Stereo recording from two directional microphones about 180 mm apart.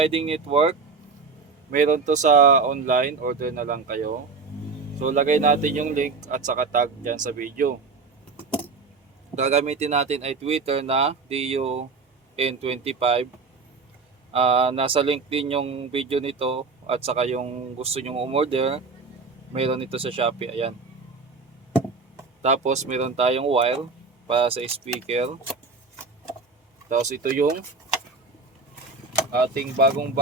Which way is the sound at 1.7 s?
45° right (ahead or behind).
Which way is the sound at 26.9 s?
45° right (ahead or behind).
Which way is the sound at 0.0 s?
35° right (ahead or behind).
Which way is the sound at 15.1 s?
30° right (ahead or behind).